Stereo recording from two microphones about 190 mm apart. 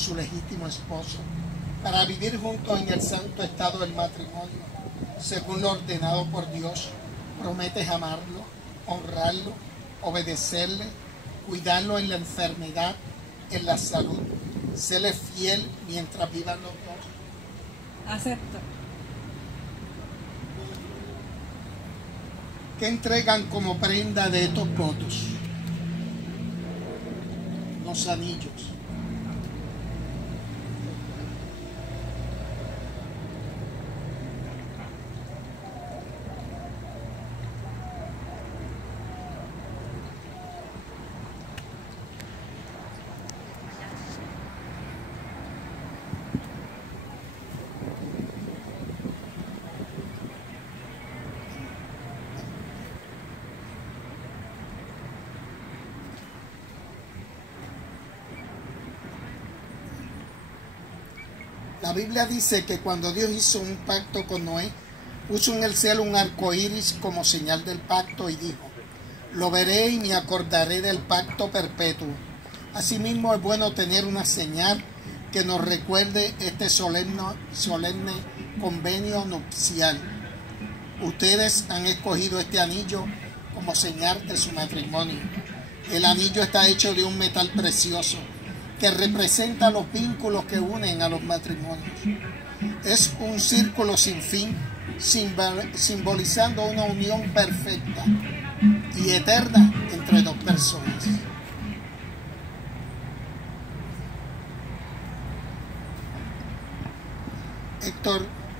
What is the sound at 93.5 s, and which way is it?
A woman's voice, 20° left (ahead or behind).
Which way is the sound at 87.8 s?
40° left (ahead or behind).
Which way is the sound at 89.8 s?
40° left (ahead or behind).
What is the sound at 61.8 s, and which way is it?
Speech, 20° left (ahead or behind).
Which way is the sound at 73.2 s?
20° left (ahead or behind).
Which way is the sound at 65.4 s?
20° left (ahead or behind).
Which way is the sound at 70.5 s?
45° left (ahead or behind).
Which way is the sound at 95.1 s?
20° left (ahead or behind).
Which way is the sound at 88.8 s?
15° left (ahead or behind).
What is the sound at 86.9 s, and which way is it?
Speech, 15° left (ahead or behind).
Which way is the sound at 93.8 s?
40° left (ahead or behind).